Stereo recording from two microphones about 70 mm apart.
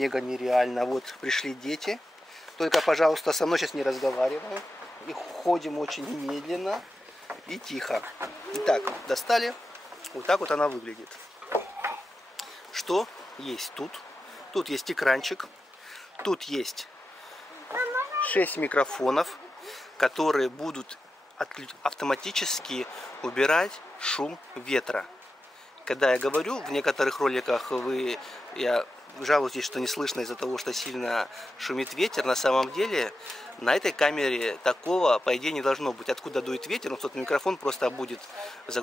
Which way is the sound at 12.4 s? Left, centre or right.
Centre.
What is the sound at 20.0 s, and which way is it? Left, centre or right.
Speech, centre.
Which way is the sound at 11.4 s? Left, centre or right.
Right.